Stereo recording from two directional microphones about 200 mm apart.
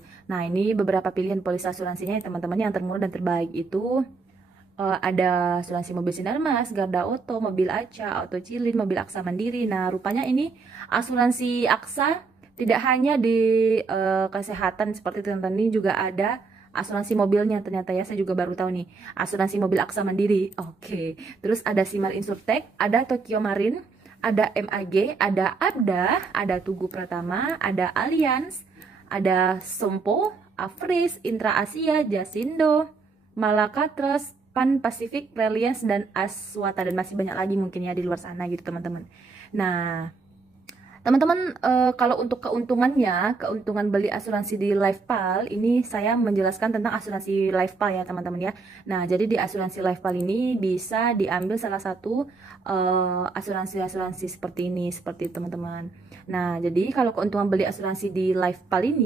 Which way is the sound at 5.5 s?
20° right (ahead or behind).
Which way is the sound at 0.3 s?
Centre (ahead or behind).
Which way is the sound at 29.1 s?
5° left (ahead or behind).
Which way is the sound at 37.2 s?
15° left (ahead or behind).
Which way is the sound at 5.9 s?
Centre (ahead or behind).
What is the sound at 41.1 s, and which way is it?
A woman's voice, centre (ahead or behind).